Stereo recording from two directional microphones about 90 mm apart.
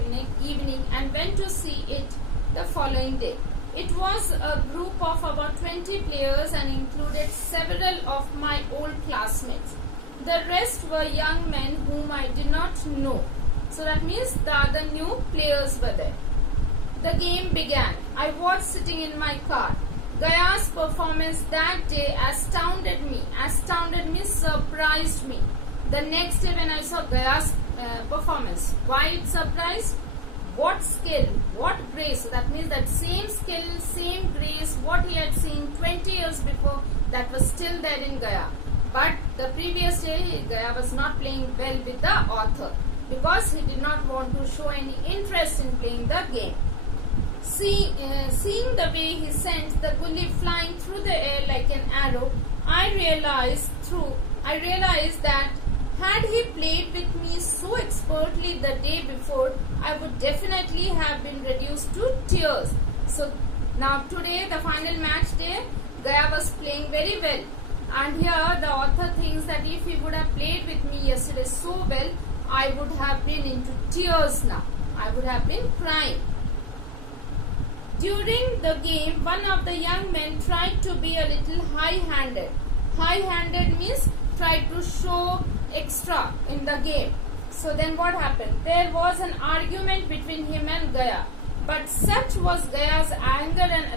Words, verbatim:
evening and went to see it the following day. It was a group of about twenty players and included several of my old classmates. The rest were young men whom I did not know. So that means the other new players were there. The game began. I was sitting in my car. Gaya's performance that day astounded me. Astounded me, surprised me. The next day when I saw Gaya's uh, performance, why it surprised? What skill, what grace. So that means that same skill, same grace, what he had seen twenty years before, that was still there in Gaya. But the previous day, Gaya was not playing well with the author because he did not want to show any interest in playing the game. See, uh, seeing the way he sent the gully flying through the air like an arrow, I realized through, I realized that had he played with me so expertly the day before, I would definitely have been reduced to tears. So now today, the final match day, Gaya was playing very well. And here the author thinks that if he would have played with me yesterday so well, I would have been into tears now. I would have been crying. During the game, one of the young men tried to be a little high-handed. High-handed means tried to show extra in the game. So then what happened? There was an argument between him and Gaya. But such was Gaya's anger and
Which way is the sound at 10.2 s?
35° left (ahead or behind).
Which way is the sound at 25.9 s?
30° left (ahead or behind).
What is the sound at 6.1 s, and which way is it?
A woman's voice, 35° left (ahead or behind).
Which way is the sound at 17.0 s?
30° left (ahead or behind).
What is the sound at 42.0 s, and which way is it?
A woman's voice, 35° left (ahead or behind).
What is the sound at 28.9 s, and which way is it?
A woman's voice, 30° left (ahead or behind).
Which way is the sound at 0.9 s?
35° left (ahead or behind).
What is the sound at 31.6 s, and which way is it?
A woman's voice, 30° left (ahead or behind).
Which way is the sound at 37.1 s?
30° left (ahead or behind).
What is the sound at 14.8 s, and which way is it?
A woman's voice, 30° left (ahead or behind).